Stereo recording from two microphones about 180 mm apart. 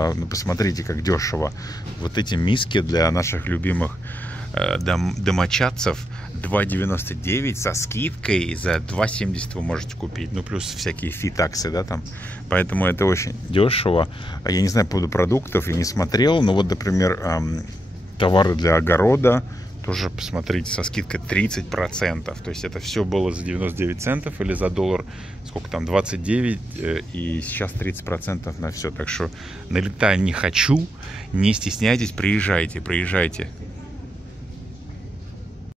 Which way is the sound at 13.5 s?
30° left (ahead or behind).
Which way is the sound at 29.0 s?
Centre (ahead or behind).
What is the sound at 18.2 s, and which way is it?
Speech, 25° left (ahead or behind).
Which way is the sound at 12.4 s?
10° left (ahead or behind).